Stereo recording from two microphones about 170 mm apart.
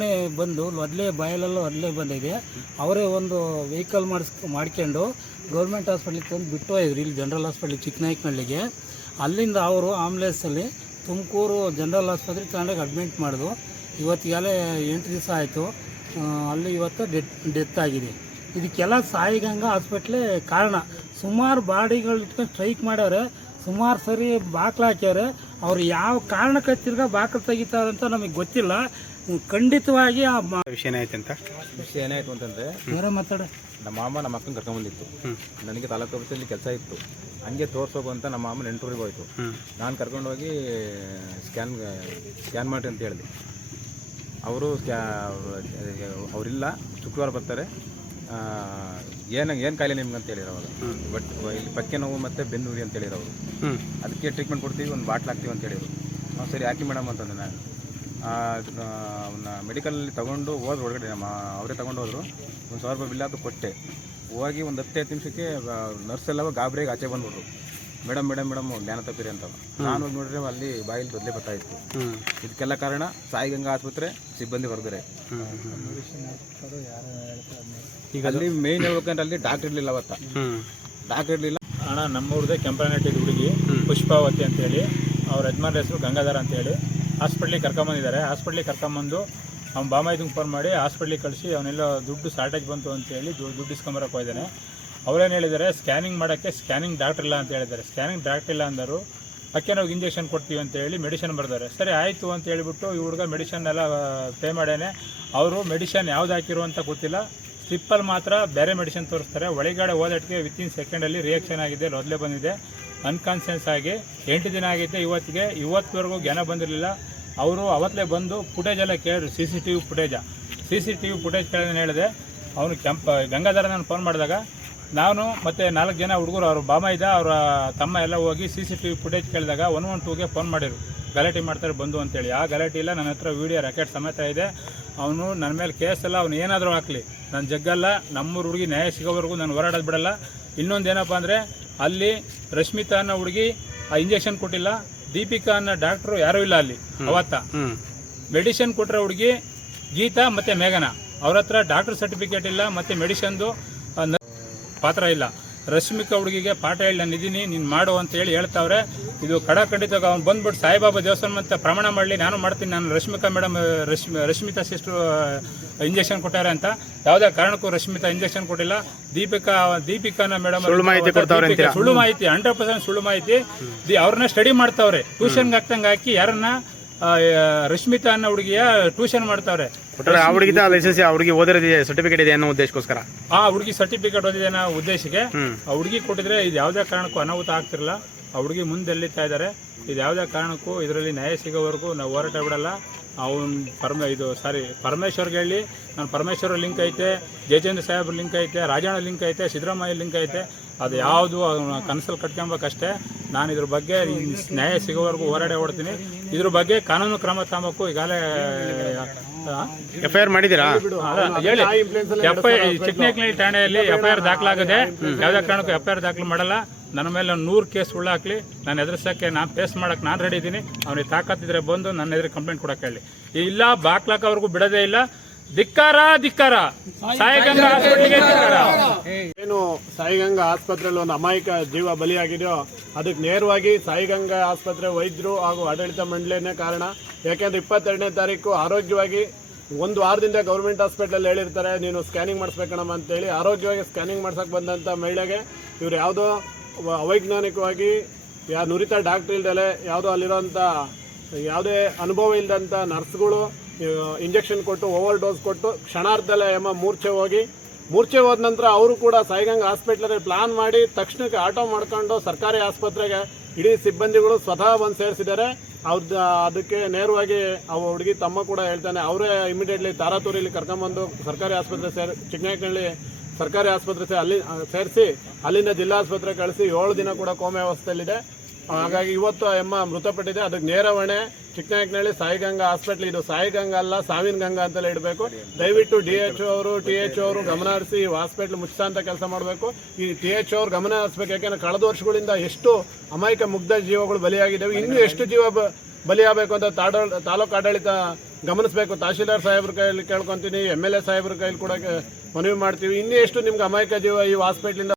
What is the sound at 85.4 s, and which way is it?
Speech, 25° right (ahead or behind).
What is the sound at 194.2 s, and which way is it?
Speech, 5° left (ahead or behind).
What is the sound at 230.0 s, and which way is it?
Speech, 30° right (ahead or behind).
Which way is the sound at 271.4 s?
40° right (ahead or behind).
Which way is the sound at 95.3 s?
35° right (ahead or behind).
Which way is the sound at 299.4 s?
35° right (ahead or behind).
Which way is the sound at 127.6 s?
30° right (ahead or behind).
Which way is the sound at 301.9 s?
30° right (ahead or behind).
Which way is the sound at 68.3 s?
15° right (ahead or behind).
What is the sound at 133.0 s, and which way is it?
Speech, 35° right (ahead or behind).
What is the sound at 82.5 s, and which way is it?
Speech, 35° right (ahead or behind).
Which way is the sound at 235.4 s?
25° right (ahead or behind).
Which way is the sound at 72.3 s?
10° right (ahead or behind).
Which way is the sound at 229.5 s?
15° right (ahead or behind).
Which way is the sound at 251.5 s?
40° right (ahead or behind).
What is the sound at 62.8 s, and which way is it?
Speech, centre (ahead or behind).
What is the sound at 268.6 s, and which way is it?
Speech, 40° right (ahead or behind).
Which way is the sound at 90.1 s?
30° right (ahead or behind).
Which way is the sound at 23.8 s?
35° right (ahead or behind).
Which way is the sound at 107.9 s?
35° right (ahead or behind).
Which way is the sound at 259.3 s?
40° right (ahead or behind).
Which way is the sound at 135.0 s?
Centre (ahead or behind).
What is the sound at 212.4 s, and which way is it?
Speech, 10° left (ahead or behind).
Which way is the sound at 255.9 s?
40° right (ahead or behind).